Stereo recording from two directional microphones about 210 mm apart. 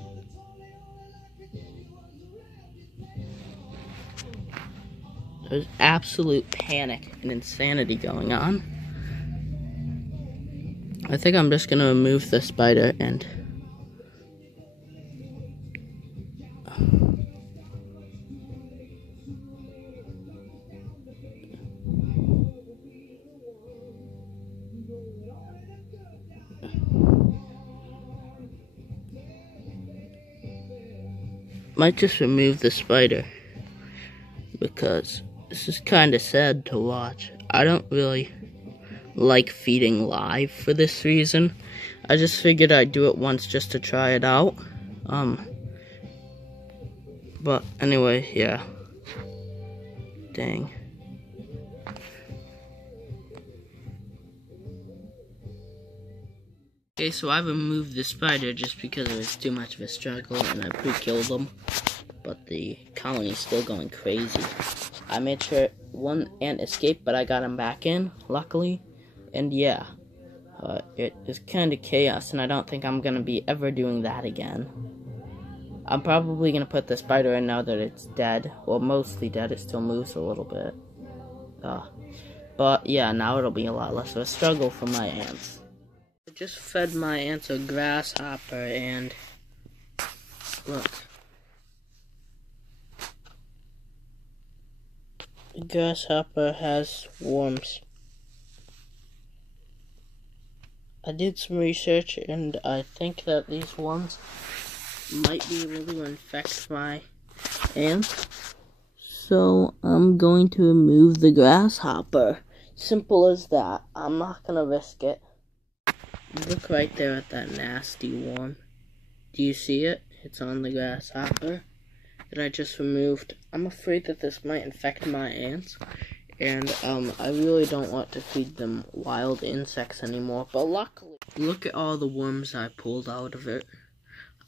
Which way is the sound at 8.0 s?
10° left (ahead or behind).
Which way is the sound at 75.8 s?
10° right (ahead or behind).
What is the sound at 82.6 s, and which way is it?
Speech, 10° right (ahead or behind).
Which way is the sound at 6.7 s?
10° left (ahead or behind).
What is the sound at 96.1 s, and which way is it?
Speech, centre (ahead or behind).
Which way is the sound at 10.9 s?
10° left (ahead or behind).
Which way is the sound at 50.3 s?
10° left (ahead or behind).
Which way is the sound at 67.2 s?
5° right (ahead or behind).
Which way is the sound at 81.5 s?
10° right (ahead or behind).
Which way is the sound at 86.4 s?
5° right (ahead or behind).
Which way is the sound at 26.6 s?
30° left (ahead or behind).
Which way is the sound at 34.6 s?
10° left (ahead or behind).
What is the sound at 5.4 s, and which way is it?
Speech, 5° right (ahead or behind).